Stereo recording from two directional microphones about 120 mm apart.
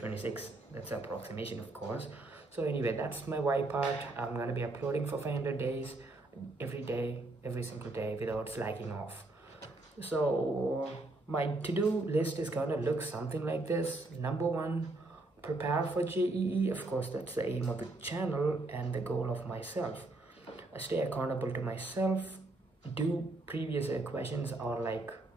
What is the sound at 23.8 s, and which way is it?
Speech, 15° right (ahead or behind).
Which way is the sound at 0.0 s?
15° right (ahead or behind).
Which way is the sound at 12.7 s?
20° right (ahead or behind).